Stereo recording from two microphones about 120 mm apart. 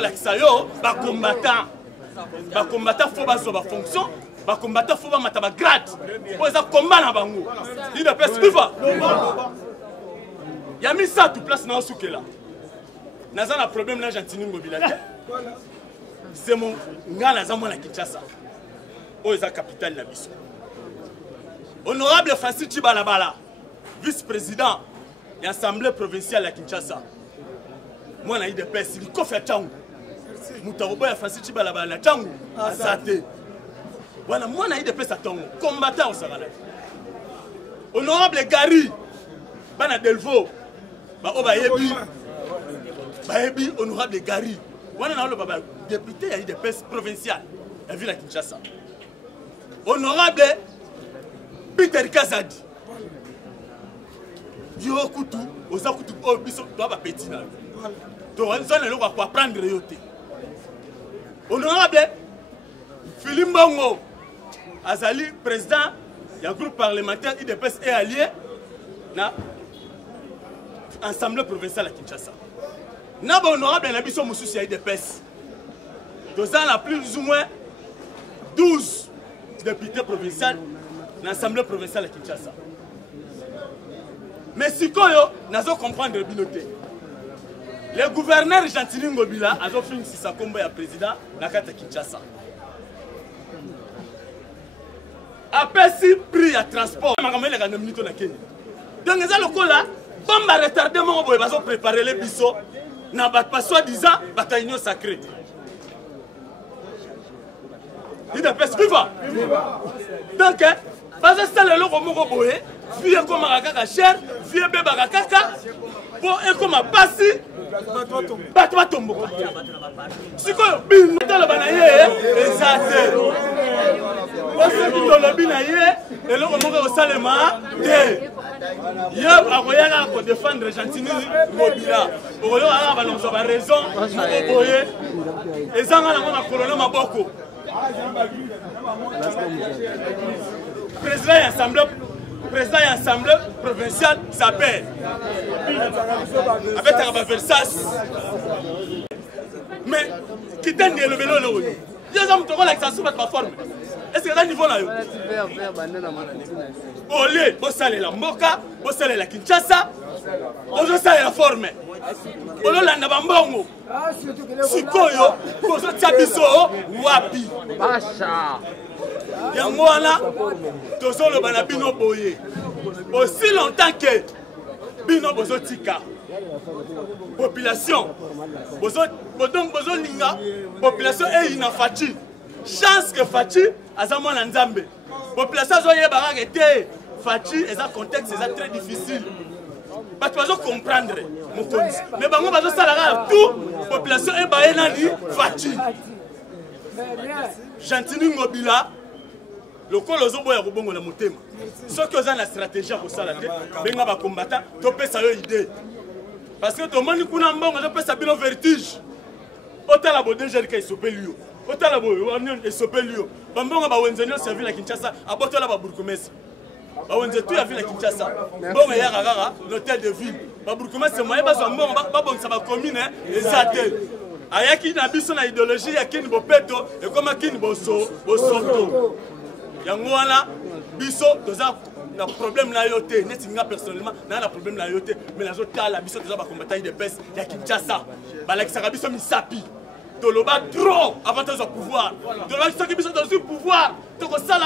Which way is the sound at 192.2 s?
Centre (ahead or behind).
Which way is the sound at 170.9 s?
Centre (ahead or behind).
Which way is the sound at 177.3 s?
Centre (ahead or behind).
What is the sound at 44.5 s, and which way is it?
A man's voice, centre (ahead or behind).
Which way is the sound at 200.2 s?
Centre (ahead or behind).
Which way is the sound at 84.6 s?
5° right (ahead or behind).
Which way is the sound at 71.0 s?
5° right (ahead or behind).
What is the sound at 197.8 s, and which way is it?
A man's voice, centre (ahead or behind).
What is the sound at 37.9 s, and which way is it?
A man's voice, 5° right (ahead or behind).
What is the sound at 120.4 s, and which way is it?
Speech, 5° right (ahead or behind).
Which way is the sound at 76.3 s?
Centre (ahead or behind).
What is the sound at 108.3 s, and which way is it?
A man's voice, 5° right (ahead or behind).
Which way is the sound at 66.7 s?
Centre (ahead or behind).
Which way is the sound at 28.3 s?
Centre (ahead or behind).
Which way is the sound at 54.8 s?
5° right (ahead or behind).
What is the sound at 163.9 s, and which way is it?
A man's voice, 15° right (ahead or behind).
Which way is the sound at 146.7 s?
Centre (ahead or behind).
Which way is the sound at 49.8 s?
5° right (ahead or behind).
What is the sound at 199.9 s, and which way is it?
A man's voice, 5° right (ahead or behind).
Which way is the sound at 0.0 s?
Centre (ahead or behind).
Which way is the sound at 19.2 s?
5° right (ahead or behind).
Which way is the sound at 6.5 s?
5° right (ahead or behind).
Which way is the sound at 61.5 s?
5° right (ahead or behind).